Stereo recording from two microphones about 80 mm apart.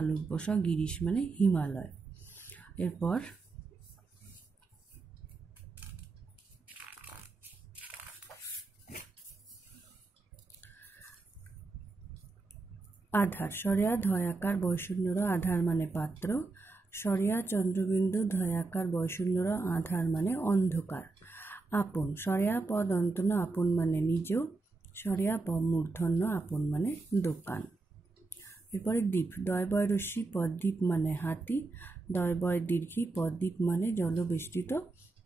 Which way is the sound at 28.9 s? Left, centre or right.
Left.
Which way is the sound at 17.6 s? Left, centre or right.
Left.